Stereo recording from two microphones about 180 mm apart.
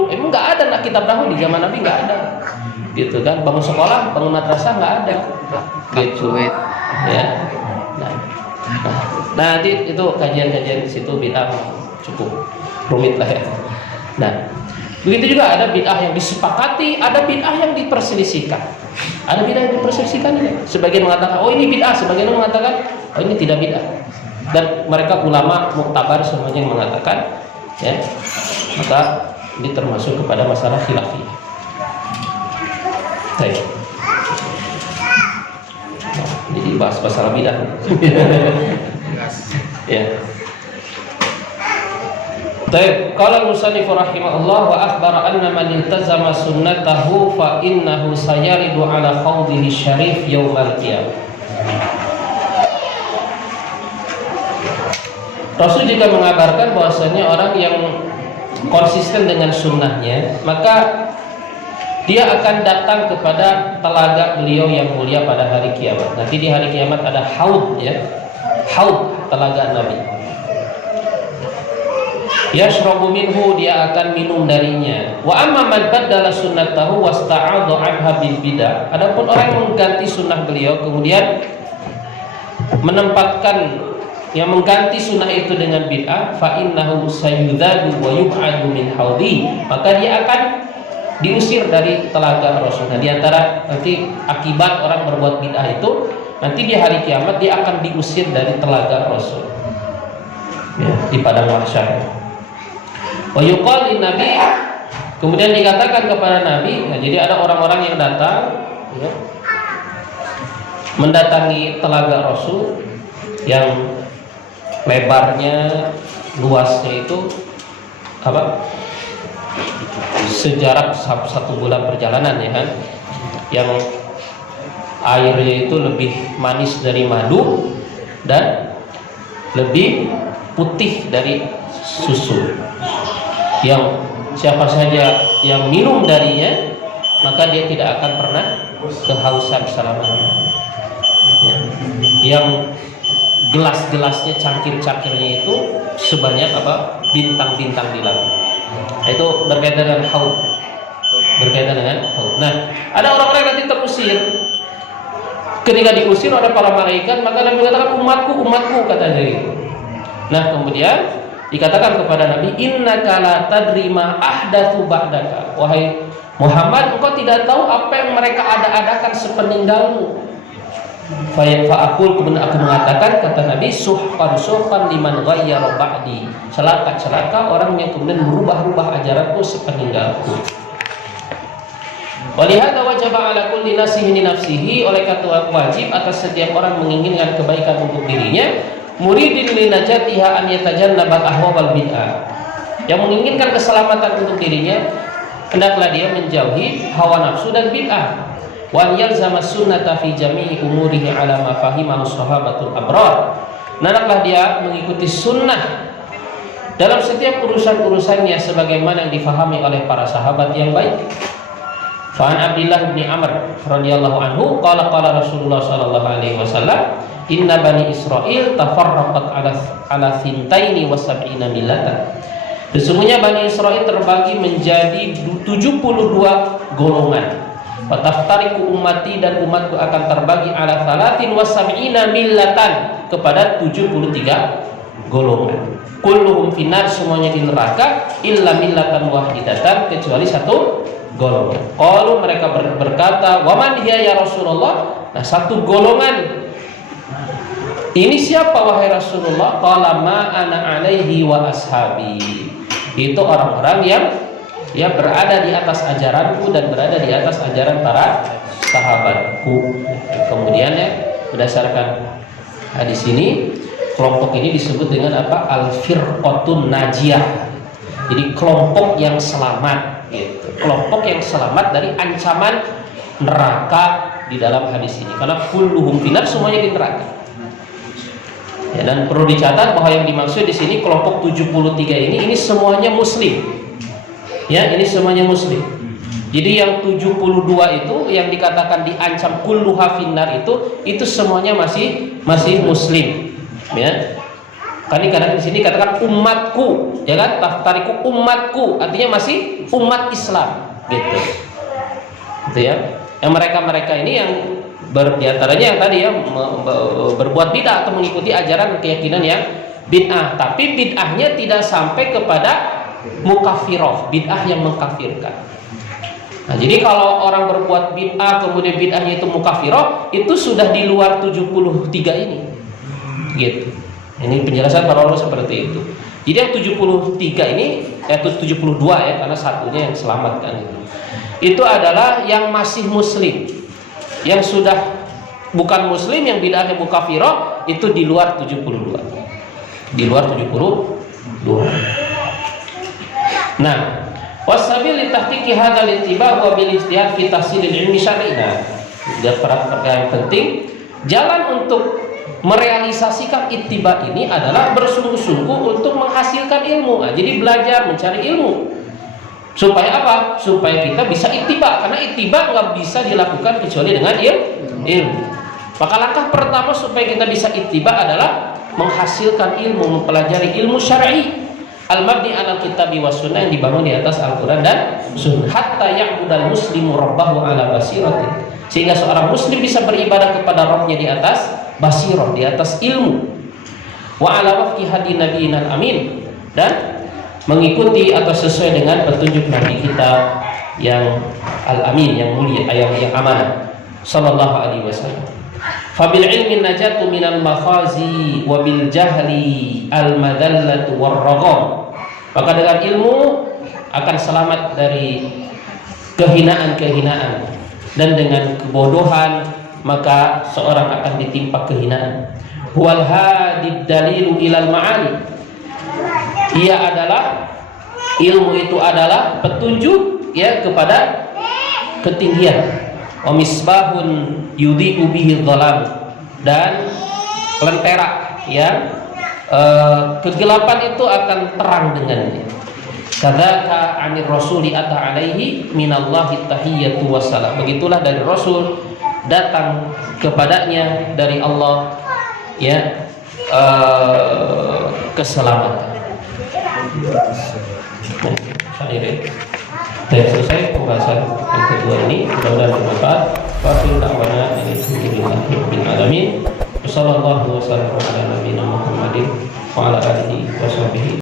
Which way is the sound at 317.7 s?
30° left (ahead or behind).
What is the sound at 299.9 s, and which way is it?
A man's voice, 30° left (ahead or behind).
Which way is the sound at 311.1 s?
30° left (ahead or behind).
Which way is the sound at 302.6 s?
40° left (ahead or behind).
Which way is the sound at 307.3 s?
30° left (ahead or behind).